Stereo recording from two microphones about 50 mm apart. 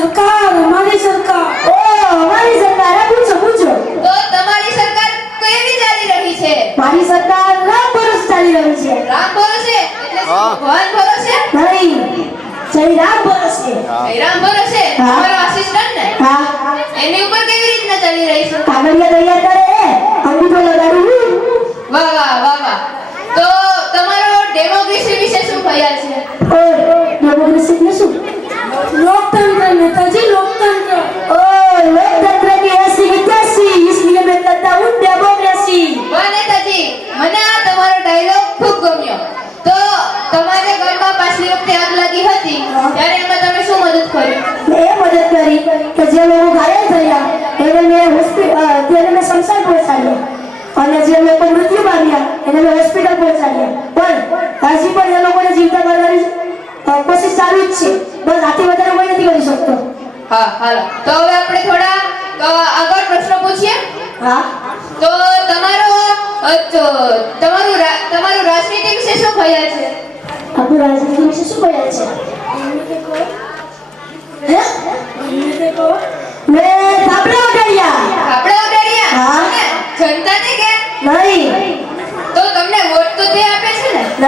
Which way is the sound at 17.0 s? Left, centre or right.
Centre.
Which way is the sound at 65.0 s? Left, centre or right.
Centre.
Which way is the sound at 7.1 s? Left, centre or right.
Centre.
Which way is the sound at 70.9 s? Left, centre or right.
Centre.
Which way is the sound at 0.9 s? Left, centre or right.
Centre.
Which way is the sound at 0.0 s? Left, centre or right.
Centre.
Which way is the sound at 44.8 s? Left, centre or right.
Centre.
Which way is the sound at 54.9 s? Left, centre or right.
Centre.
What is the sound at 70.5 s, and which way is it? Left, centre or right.
A woman's voice, left.